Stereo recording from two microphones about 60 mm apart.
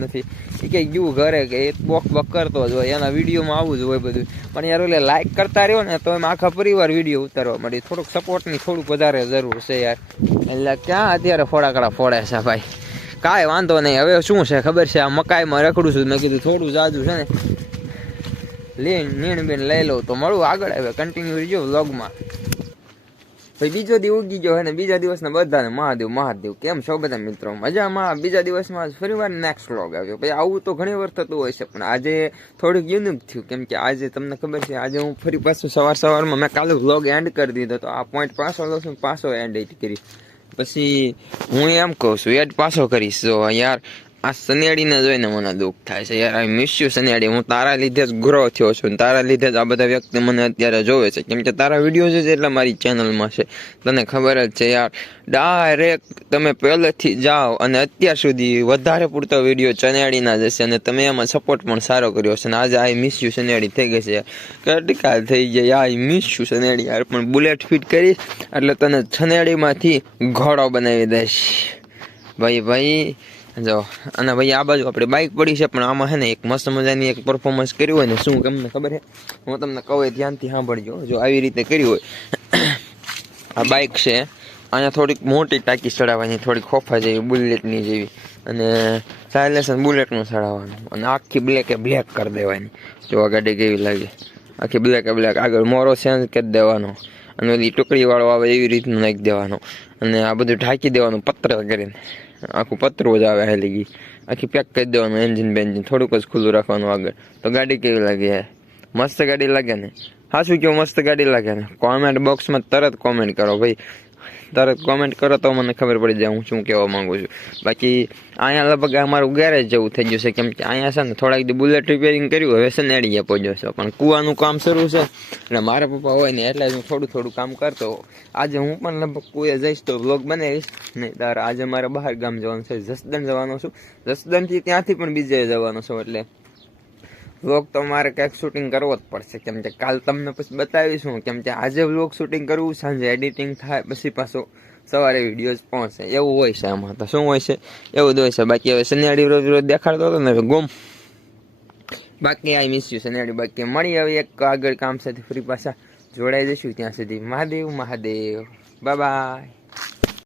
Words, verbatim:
નથી કે ગયું ઘરે કે બોક બોક કરતો જ હોય, એના વિડીયોમાં આવું જ હોય બધું. પણ યાર એટલે લાઇક કરતા રહ્યો ને તો એમ આખા પરિવાર વિડીયો ઉતારવા માંડી. થોડુંક સપોર્ટની થોડુંક વધારે જરૂર છે યાર. એટલે ક્યાં અત્યારે ફોડાકડા ફોડે છે ભાઈ. કાંઈ વાંધો નહીં. હવે શું છે ખબર છે, આ મકાઈમાં રખડું છું. મેં કીધું થોડું જાજુ છે ને લઈને નીણ બીણ લઈ લઉં તો મળું આગળ. હવે કન્ટિન્યુ રહીજો વ્લોગમાં. ભાઈ બીજો દિવસ ઉગી ગયો હે ને બીજા દિવસના બધાને મહાદેવ મહાદેવ. કેમ છો બધા મિત્રો? મજામાં? બીજા દિવસમાં ફરી વાર નેક્સ્ટ વ્લોગ આવ્યો. ભાઈ આવું તો ઘણી વાર થતું હોય છે, પણ આજે થોડુંક યુનિક થયું. કેમ કે આજે તમને ખબર છે, આજે હું ફરી પાછું સવાર સવારમાં મેં કાલે વ્લોગ એન્ડ કરી દીધો તો આ પોઈન્ટ પાછો લો છું, પાછો એન્ડ કરી. પછી હું એમ કહું છું એડ પાછો કરીશ. જો યાર આ સનિયાળીને જોઈને મને દુઃખ થાય છે યાર. I miss you સનિયાળી. હું તારા લીધે જ ગ્રો થયો છું, તારા લીધે જ આ બધા વ્યક્તિ મને અત્યારે જોવે છે. કેમ કે તારા વિડીયો છે એટલે મારી ચેનલમાં છે, તને ખબર જ છે યાર. ડાયરેક્ટ તમે પહેલેથી જાઓ અને અત્યાર સુધી વધારે પૂરતો વિડીયો સનિયાળીના જ હશે અને તમે એમાં સપોર્ટ પણ સારો કર્યો છે. અને આજે આઈ મિસ યુ સનિયાળી થઈ ગઈ છે યાર. કટકા થઈ જાય આઈ મિસ યુ સનિયાળી યાર. પણ બુલેટ ફિટ કરીશ એટલે તને સનિયાળીમાંથી ઘોડો બનાવી દઈશ ભાઈ ભાઈ. જો અને ભાઈ આ બાજુ આપણે બાઇક પડી છે, પણ આમાં છે ને એક મસ્ત મજાની એક પરફોર્મન્સ કર્યું હોય ને, શું તમને ખબર છે? હું તમને કહું ધ્યાનથી સાંભળજો. જો આવી રીતે કર્યું હોય, આ બાઇક છે અહીંયા થોડીક મોટી ટાંકી ચડાવવાની, થોડીક ખોફા જેવી બુલેટની જેવી, અને સાયલેન્સર બુલેટનું ચડાવવાનું, અને આખી બ્લેકે બ્લેક કરી દેવાની. જો આ ગાડી કેવી લાગે, આખી બ્લેકે બ્લેક. આગળ મોરો ચેન્જ કરી દેવાનો અને બધી ટુકડીવાળો આવે એવી રીતનું નાખી દેવાનો, અને આ બધું ઢાંકી દેવાનું પત્ર કરીને. આખું પતરું જ આવે હેલી ગઈ, આખી પેક કરી દેવાનું. એન્જિન બેન્જિન થોડુંક જ ખુલ્લું રાખવાનું આગળ. તો ગાડી કેવી લાગે? મસ્ત ગાડી લાગે ને? હા શું કેવું? મસ્ત ગાડી લાગે ને? કોમેન્ટ બોક્સમાં તરત કોમેન્ટ કરો ભાઈ, તરત કોમેન્ટ કરો તો મને ખબર પડી જાય હું શું કહેવા માંગુ છું. બાકી અહીંયા લગભગ અમારું ગેરેજ જેવું થઈ ગયું છે. કેમ કે અહીંયા છે ને થોડાક દી બુલેટ રિપેરિંગ કર્યું, હવે સનેડીએ પહોંચ્યો છે. પણ કૂવાનું કામ શરૂ છે એટલે મારા પપ્પા હોય ને એટલે હું થોડું થોડું કામ કરતો. આજે હું પણ લગભગ કુએ જઈશ તો વ્લોગ બનાવીશ નહીં. તાર આજે મારે બહાર ગામ જવાનું છે, જસદણ જવાનો છું. જસદણથી ત્યાંથી પણ બીજે જવાનો છું, એટલે વ્લોગ તો મારે કંઈક શૂટિંગ કરવો જ પડશે. કેમ કે કાલ તમને પછી બતાવીશું. કેમ કે આજે વ્લોગ શૂટિંગ કરવું, સાંજે એડિટિંગ થાય, પછી પાછો સવારે વિડીયો પહોંચે, એવું હોય છે આમાં. તો શું હોય છે? એવું જ હોય છે. બાકી હવે સનિયાળી રોજ રોજ દેખાડતો હતો ને ગુમ. બાકી આઈ મિસ યુ સનિયાળી. બાકી મળી હવે એક આગળ કામ સાથે ફરી પાછા જોડાઈ જઈશું. ત્યાં સુધી મહાદેવ મહાદેવ. Bye bye.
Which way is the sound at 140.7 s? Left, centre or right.
Left.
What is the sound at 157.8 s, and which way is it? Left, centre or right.
Speech, centre.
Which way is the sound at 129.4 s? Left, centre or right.
Left.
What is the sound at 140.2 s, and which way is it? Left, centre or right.
Speech, left.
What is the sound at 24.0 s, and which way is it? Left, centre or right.
Speech, left.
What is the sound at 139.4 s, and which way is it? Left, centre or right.
Speech, left.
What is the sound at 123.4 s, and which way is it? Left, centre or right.
Speech, left.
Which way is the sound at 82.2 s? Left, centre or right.
Centre.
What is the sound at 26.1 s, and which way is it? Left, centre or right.
Speech, left.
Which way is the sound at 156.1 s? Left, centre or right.
Left.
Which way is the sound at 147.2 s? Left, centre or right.
Centre.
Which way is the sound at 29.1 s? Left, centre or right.
Left.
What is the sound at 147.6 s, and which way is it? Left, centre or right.
Speech, centre.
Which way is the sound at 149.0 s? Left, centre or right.
Right.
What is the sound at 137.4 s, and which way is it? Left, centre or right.
Speech, left.